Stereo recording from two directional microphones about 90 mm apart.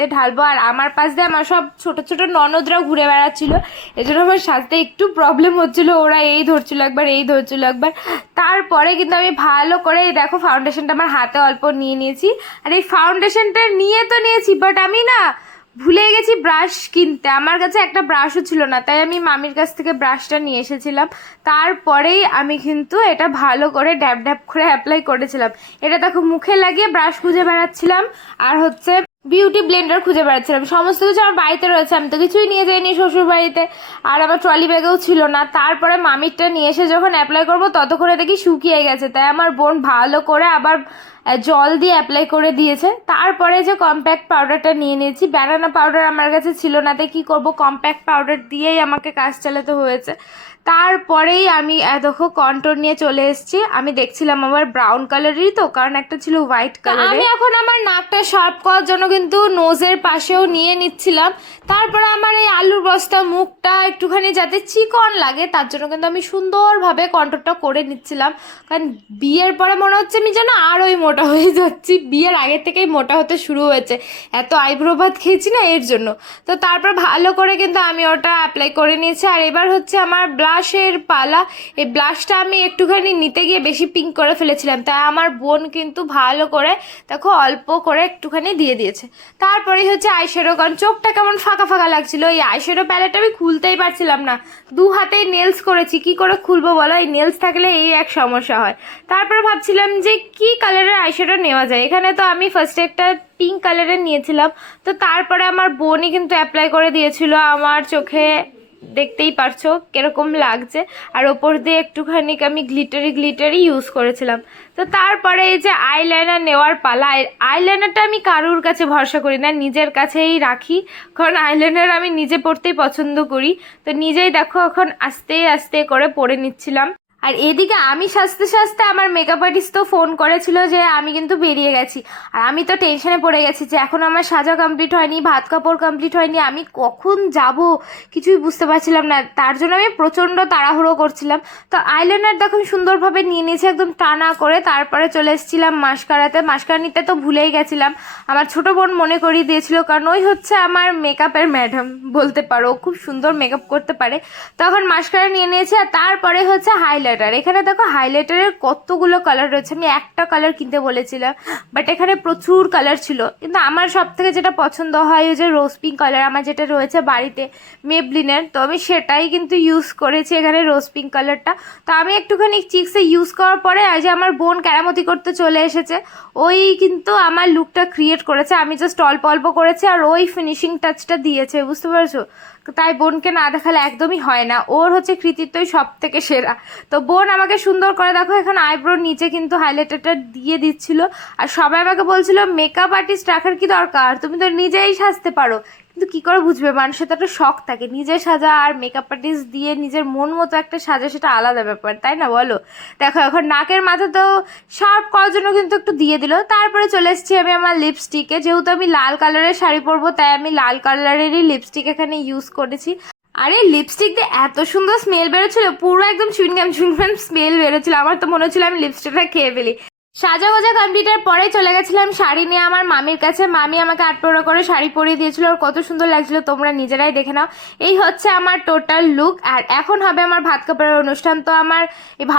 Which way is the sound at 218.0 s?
30° left (ahead or behind).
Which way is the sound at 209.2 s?
35° left (ahead or behind).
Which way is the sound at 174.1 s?
25° left (ahead or behind).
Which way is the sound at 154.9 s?
45° left (ahead or behind).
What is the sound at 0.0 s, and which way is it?
A woman's voice, 45° left (ahead or behind).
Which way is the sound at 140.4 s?
40° left (ahead or behind).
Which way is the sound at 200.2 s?
25° left (ahead or behind).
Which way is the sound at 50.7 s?
40° left (ahead or behind).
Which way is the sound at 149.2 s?
35° left (ahead or behind).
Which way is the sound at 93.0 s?
35° left (ahead or behind).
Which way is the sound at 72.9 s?
50° left (ahead or behind).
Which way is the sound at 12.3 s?
40° left (ahead or behind).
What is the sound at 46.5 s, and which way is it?
A woman's voice, 45° left (ahead or behind).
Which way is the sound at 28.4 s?
65° left (ahead or behind).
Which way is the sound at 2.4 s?
55° left (ahead or behind).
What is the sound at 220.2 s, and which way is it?
A woman's voice, 60° left (ahead or behind).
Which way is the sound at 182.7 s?
45° left (ahead or behind).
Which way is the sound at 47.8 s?
20° left (ahead or behind).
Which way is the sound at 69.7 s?
40° left (ahead or behind).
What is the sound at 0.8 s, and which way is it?
A woman's voice, 35° left (ahead or behind).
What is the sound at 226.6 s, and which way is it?
A woman's voice, 45° left (ahead or behind).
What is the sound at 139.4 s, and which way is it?
A woman's voice, 30° left (ahead or behind).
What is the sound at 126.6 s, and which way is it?
A woman's voice, 30° left (ahead or behind).